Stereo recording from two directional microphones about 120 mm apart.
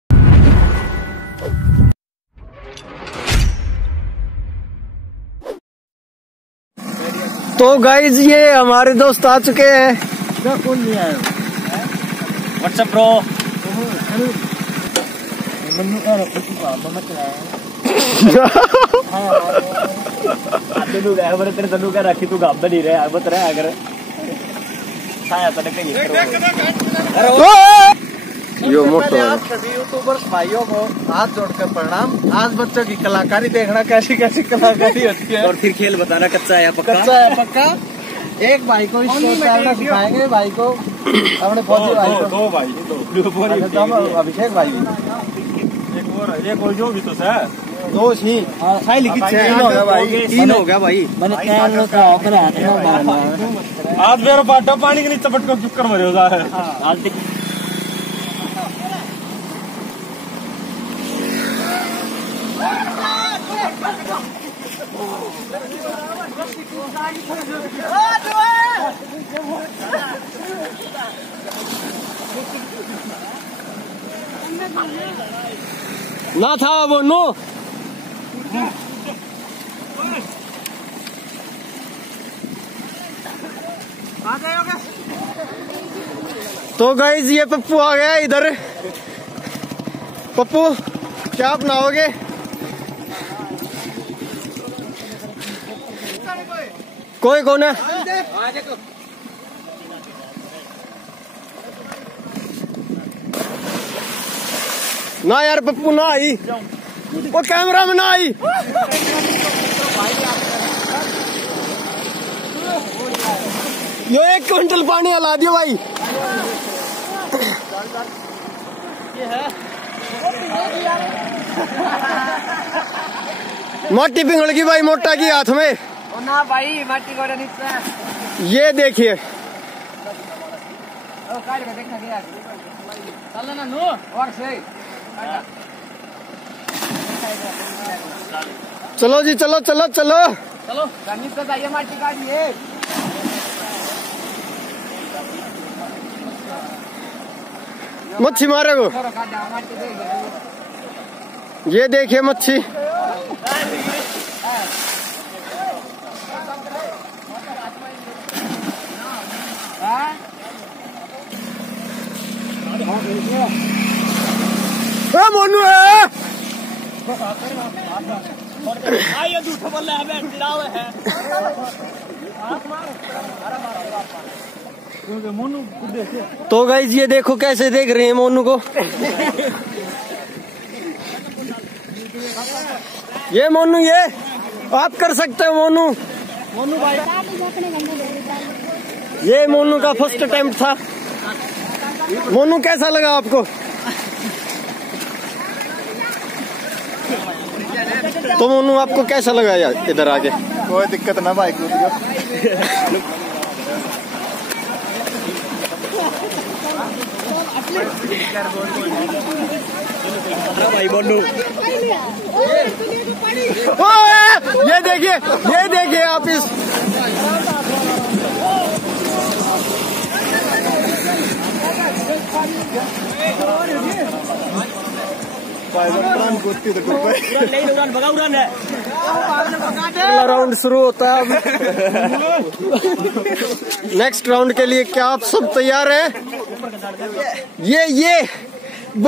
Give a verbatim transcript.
तो गाइज ये हमारे दोस्त आ चुके हैं। कौन नहीं आया? WhatsApp bro. तेरे तनु क्या रखी तू गाब नहीं रहे बत रहे अगर यो मोटो सभी यूट्यूबर्स भाइयों को हाथ जोड़कर प्रणाम। आज बच्चों की कलाकारी देखना कैसी कैसी कलाकारी होती है और फिर खेल बताना कच्चा है पक्का। कच्चा है पक्का। एक भाई को सिखाएंगे, भाई को अपने फौजी भाई को, दो भाई दो अभिषेक भाई एक और एक और जो भी तो सर दो ही साई लिखी तीन हो गया भाई, तीन हो गया भाई। मैंने कैन का ऑफर आया था आज मेरा पाटा पानी के नीचे चपट को चुप कर मरे हो जाए आज ना था वो नो तो गाइस ये पप्पू आ गया इधर। पप्पू क्या बनाओगे? कोई कौन है? ना यार पप्पू ना आई, वो कैमरा में ना आई। यो एक क्विंटल पानी हला दियो भाई। ये है मोटी पिंगल की भाई, मोटा की हाथ में ना भाई माटी को नीचे। ये देखिए चलो जी चलो चलो चलो चलो नीचे जाइए माटी काटिए। मच्छी मारे वो, ये देखिए मच्छी। मोनू है झूठ बोल रहा है मोनू। तो गाइस ये देखो कैसे देख रहे हैं मोनू को। ये मोनू ये आप कर सकते हो मोनू। मोनू भाई ये मोनू का फर्स्ट अटेम्प्ट था। मोनू कैसा लगा आपको? तो मोनू आपको कैसा लगा यार इधर आके? कोई दिक्कत ना भाई। भाई मोनू ये देखिए ये देखिए आप इस राउंड शुरू होता है अब। नेक्स्ट राउंड के लिए क्या आप सब तैयार हैं? ये ये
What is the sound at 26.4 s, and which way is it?
Speech, 65° right (ahead or behind).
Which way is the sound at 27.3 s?
Centre (ahead or behind).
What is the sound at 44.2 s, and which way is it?
Speech, 30° right (ahead or behind).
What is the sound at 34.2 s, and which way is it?
Speech, 25° right (ahead or behind).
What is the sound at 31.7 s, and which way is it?
Speech, centre (ahead or behind).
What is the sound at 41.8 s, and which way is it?
Speech, 40° left (ahead or behind).